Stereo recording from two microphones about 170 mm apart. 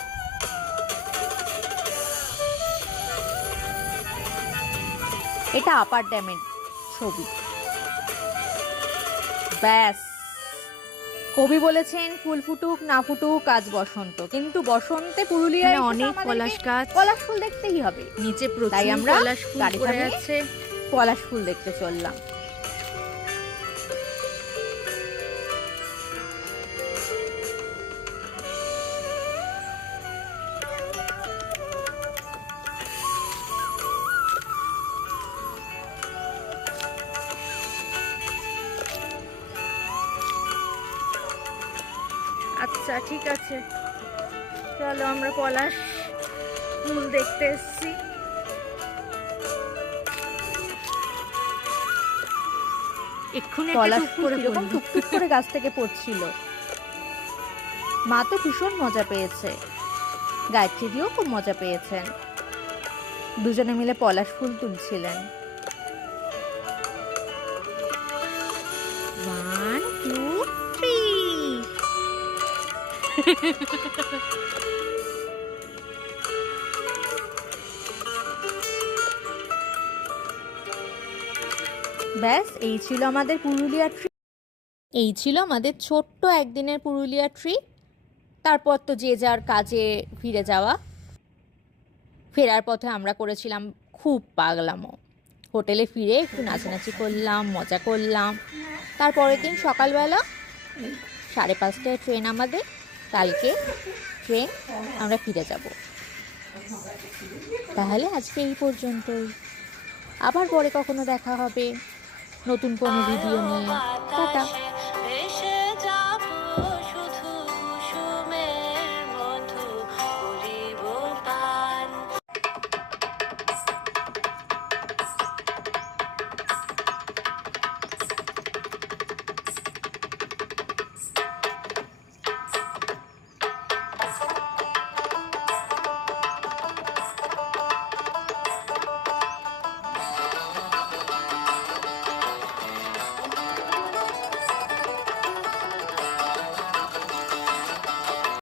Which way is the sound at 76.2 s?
30° left (ahead or behind).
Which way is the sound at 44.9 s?
5° right (ahead or behind).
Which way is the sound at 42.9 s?
5° right (ahead or behind).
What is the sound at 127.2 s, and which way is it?
Music, 25° left (ahead or behind).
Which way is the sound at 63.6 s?
10° left (ahead or behind).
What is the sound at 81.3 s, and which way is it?
Music, 30° left (ahead or behind).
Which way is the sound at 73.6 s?
30° left (ahead or behind).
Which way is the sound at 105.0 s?
20° left (ahead or behind).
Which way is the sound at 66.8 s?
30° left (ahead or behind).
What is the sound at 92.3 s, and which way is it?
Speech, 20° left (ahead or behind).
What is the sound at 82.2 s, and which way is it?
Speech, 15° left (ahead or behind).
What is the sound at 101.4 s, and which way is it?
Speech, 25° left (ahead or behind).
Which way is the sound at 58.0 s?
10° left (ahead or behind).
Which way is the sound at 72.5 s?
30° left (ahead or behind).